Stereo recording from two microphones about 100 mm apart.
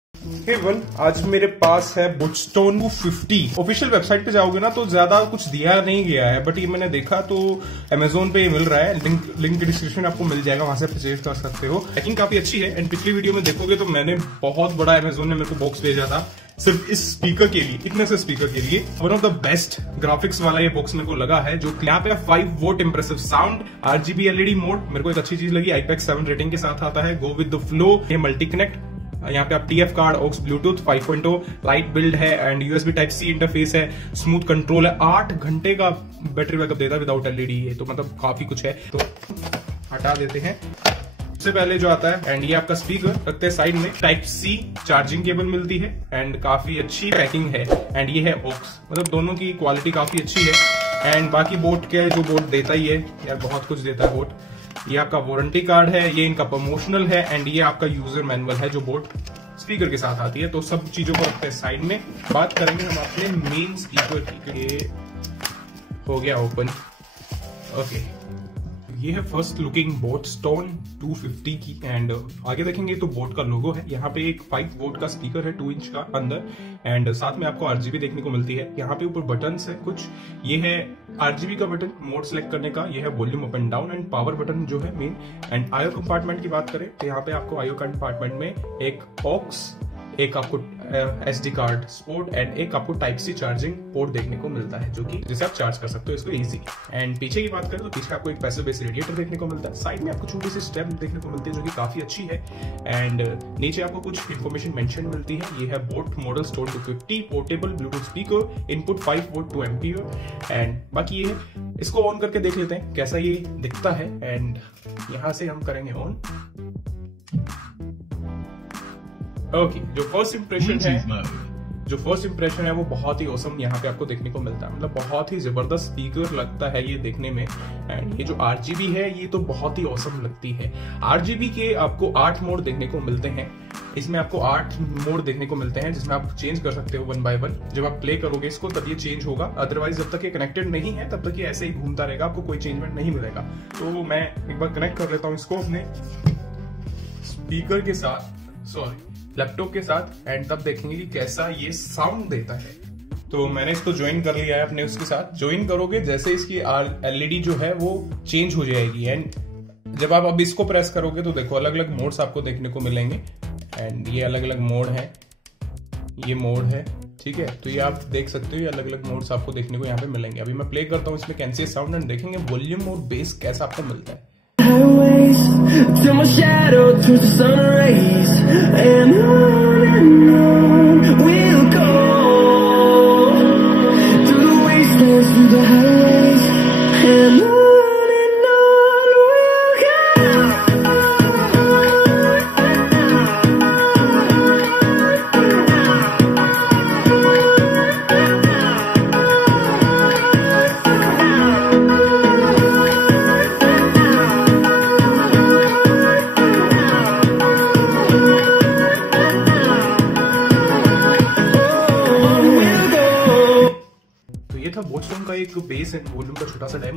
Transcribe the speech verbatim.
Hey one, आज मेरे पास है बुटस्टोन टू फिफ्टी। ऑफिशियल वेबसाइट पे जाओगे ना तो ज्यादा कुछ दिया नहीं गया है, बट ये मैंने देखा तो अमेजोन पे मिल रहा है। लिंक लिंक डिस्क्रिप्शन आपको मिल जाएगा, वहां से परचेज कर सकते हो। पैकिंग काफी अच्छी है। एंड पिछली वीडियो में देखोगे तो मैंने बहुत बड़ा अमेजोन ने मेरे को बॉक्स भेजा था सिर्फ इस स्पीकर के लिए, इतने से स्पीकर के लिए। One of the best graphics वाला ये बॉक्स मेरे को लगा है, जो यहाँ पे five vote impressive sound, RGB LED mode मेरे को एक अच्छी चीज लगी। आईपैक्स सेवन रेटिंग के साथ आता है। गो विद द फ्लो, ये मल्टी कनेक्ट, यहाँ पे आप TF card, aux, Bluetooth five point ओ, लाइट बिल्ड है and USB type C interface है, स्मूथ कंट्रोल है, आठ घंटे का बैटरी बैकअप देता है विदाउट एलईडी। ये तो मतलब काफी कुछ है। तो हटा देते हैं। सबसे पहले जो आता है एंड ये आपका स्पीकर रखते हैं साइड में, टाइप सी चार्जिंग केबल मिलती है एंड काफी अच्छी पैकिंग है। एंड ये है ऑक्स, मतलब दोनों की क्वालिटी काफी अच्छी है। एंड बाकी बोट के जो बोट देता ही है यार, बहुत कुछ देता है बोट। ये आपका वारंटी कार्ड है, ये इनका प्रमोशनल है एंड ये आपका यूजर मैनुअल है जो बोट स्पीकर के साथ आती है। तो सब चीजों को रखते हैं साइड में। बात करेंगे हम अपने मेन स्पीकर की। ये हो गया ओपन। ओके, ये है फर्स्ट लुकिंग बुटस्टोन टू फिफ्टी की। एंड आगे देखेंगे तो बोट का लोगो है। यहाँ पे एक फाइव वोट का स्पीकर है टू इंच का अंदर, एंड साथ में आपको आरजीबी देखने को मिलती है। यहाँ पे ऊपर बटन्स है कुछ। ये है आरजीबी का बटन मोड सेलेक्ट करने का, ये है volume up and down, and power button जो है मेन। एंड आईओ कंपार्टमेंट की बात करें तो यहाँ पे आपको आईओ कंपार्टमेंट में एक ऑक्स, एक आपको एसडी कार्ड स्पोर्ट एंड एक आपको टाइप सी चार्जिंग पोर्ट देखने को मिलता है, जो कि जिसे आप चार्ज कर सकते हो इसको इजी। एंड पीछे की बात करें तो पीछे आपको एक पैसिव बेस रेडिएटर देखने को मिलता है। साइड में आपको छोटी सी स्टेप देखने को मिलती है जो कि काफी अच्छी है। एंड नीचे आपको कुछ इन्फॉर्मेशन मेंशन मिलती है। ये है boat model stone to fifty portable Bluetooth speaker, input five vote two ampere. And बाकी ये है, इसको ऑन करके देख लेते हैं कैसा ये दिखता है। एंड यहां से हम करेंगे ऑन। ओके okay, जो फर्स्ट इंप्रेशन है जो फर्स्ट इंप्रेशन है वो बहुत ही औसम यहाँ पे आपको देखने को मिलता है। मतलब बहुत ही जबरदस्त स्पीकर लगता है ये देखने में। एंड ये जो आरजीबी है ये तो बहुत ही औसम लगती है। आरजीबी के आपको आठ मोड देखने को मिलते हैं। इसमें आपको आठ मोड देखने को मिलते हैं जिसमें आप चेंज कर सकते हो वन बाय वन। जब आप प्ले करोगे इसको तब ये चेंज होगा, अदरवाइज जब तक ये कनेक्टेड नहीं है तब तक ये ऐसे ही घूमता रहेगा, आपको कोई चेंजमेंट नहीं मिलेगा। तो मैं एक बार कनेक्ट कर लेता हूँ इसको अपने स्पीकर के साथ, सॉरी लैपटॉप के साथ, एंड तब देखेंगे कि कैसा ये साउंड देता है। तो मैंने इसको ज्वाइन कर लिया है अपने उसके साथ। ज्वाइन करोगे जैसे इसकी एलईडी जो है वो चेंज हो जाएगी। एंड जब आप अब इसको प्रेस करोगे तो देखो अलग अलग मोड्स आपको देखने को मिलेंगे। एंड ये अलग अलग मोड है, ये मोड है, ठीक है। तो ये आप देख सकते हो, ये अलग अलग मोड्स आपको देखने को यहाँ पे मिलेंगे। अभी मैं प्ले करता हूँ इसमें कैंसी साउंड एंड देखेंगे वॉल्यूम और बेस कैसा आपको मिलता है। Till my shadow turns to sun rays, and on and on we'll go, through the wastelands, through the highways, and on and on we'll बुटस्टोन का एक बेस एंड वॉल्यूम का छोटा सा डेमो।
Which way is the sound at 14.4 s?
60° right (ahead or behind).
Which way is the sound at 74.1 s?
70° right (ahead or behind).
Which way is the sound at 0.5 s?
25° right (ahead or behind).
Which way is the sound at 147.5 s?
30° right (ahead or behind).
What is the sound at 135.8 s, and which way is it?
Speech, 40° right (ahead or behind).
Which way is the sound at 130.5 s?
55° right (ahead or behind).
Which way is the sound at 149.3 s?
30° right (ahead or behind).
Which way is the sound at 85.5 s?
90° right.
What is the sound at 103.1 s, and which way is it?
Speech, 60° right (ahead or behind).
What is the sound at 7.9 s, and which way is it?
Speech, 65° right (ahead or behind).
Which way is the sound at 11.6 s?
40° right (ahead or behind).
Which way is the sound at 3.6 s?
50° right (ahead or behind).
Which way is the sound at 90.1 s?
50° right (ahead or behind).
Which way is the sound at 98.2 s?
40° right (ahead or behind).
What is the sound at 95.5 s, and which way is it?
Speech, 45° right (ahead or behind).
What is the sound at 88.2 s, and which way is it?
Speech, 55° right (ahead or behind).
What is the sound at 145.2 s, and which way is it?
Speech, 30° right (ahead or behind).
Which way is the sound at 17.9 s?
65° right (ahead or behind).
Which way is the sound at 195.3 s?
15° right (ahead or behind).